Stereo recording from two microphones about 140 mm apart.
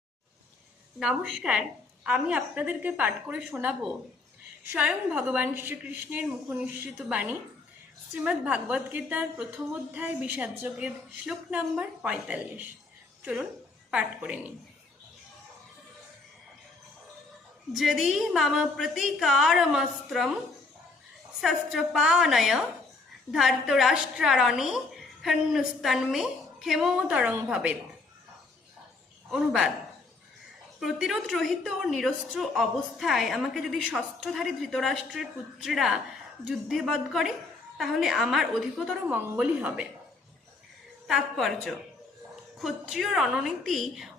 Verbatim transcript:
নমস্কার, আমি আপনাদেরকে পাঠ করে শোনাবো স্বয়ং ভগবান শ্রীকৃষ্ণের মুখনিসৃত বাণী শ্রীমদ্ ভাগবত গীতার প্রথম অধ্যায় বিষাদ যোগের শ্লোক নাম্বার পঁয়তাল্লিশ। চলুন পাঠ করে নিই। যদি মম প্রতিকারমস্ত্রম শস্ত্রপানয় ধৃতরাষ্ট্রারণে হিন্দুস্তানমে ক্ষেমতরং ভবেৎ। অনুবাদ: প্রতিরোধ রহিত ও নিরস্ত্র অবস্থায় আমাকে যদি শস্ত্রধারী ধৃতরাষ্ট্রের পুত্রেরা যুদ্ধে বধ করে তাহলে আমার অধিকতর মঙ্গলই হবে। তাৎপর্য: ক্ষত্রিয় রণনীতি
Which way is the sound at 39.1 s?
15° right (ahead or behind).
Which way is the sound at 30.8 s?
Centre (ahead or behind).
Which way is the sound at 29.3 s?
Centre (ahead or behind).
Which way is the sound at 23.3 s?
Centre (ahead or behind).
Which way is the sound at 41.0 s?
Centre (ahead or behind).